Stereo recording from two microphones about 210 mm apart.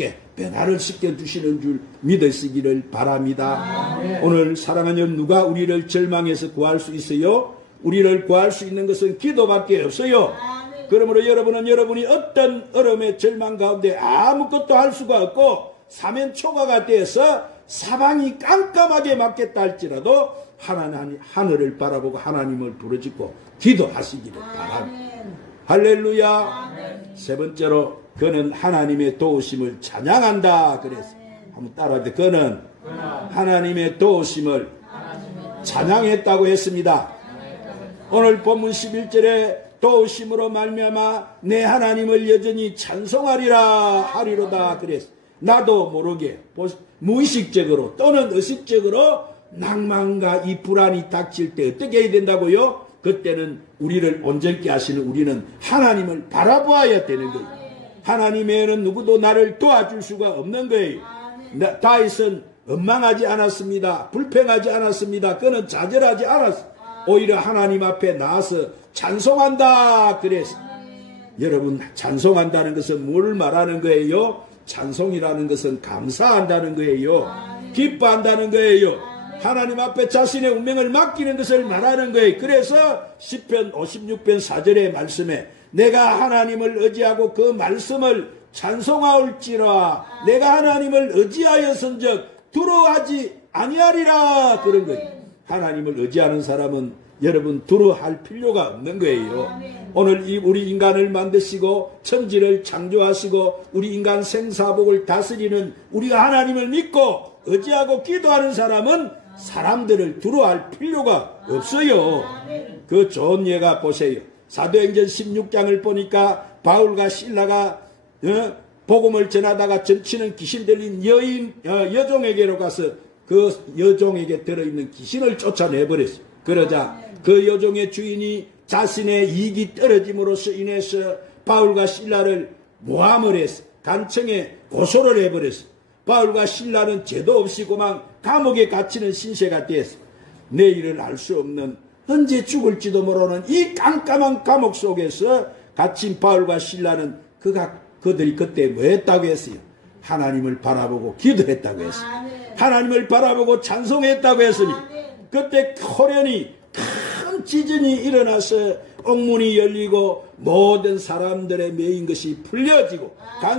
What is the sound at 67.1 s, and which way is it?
A man's voice, 40° right (ahead or behind).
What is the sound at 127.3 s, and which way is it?
A man's voice, 50° right (ahead or behind).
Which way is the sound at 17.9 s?
40° right (ahead or behind).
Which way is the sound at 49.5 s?
40° right (ahead or behind).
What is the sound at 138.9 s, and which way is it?
A man's voice, 80° right.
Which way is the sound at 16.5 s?
40° right (ahead or behind).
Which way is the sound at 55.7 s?
40° right (ahead or behind).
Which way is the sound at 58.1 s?
45° right (ahead or behind).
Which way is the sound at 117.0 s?
45° right (ahead or behind).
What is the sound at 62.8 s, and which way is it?
A man's voice, 40° right (ahead or behind).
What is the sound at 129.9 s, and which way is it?
A man's voice, 50° right (ahead or behind).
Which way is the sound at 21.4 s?
40° right (ahead or behind).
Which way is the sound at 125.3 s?
65° right (ahead or behind).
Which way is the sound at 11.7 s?
45° right (ahead or behind).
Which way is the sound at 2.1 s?
40° right (ahead or behind).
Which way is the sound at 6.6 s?
40° right (ahead or behind).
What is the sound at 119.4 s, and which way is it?
Speech, 40° right (ahead or behind).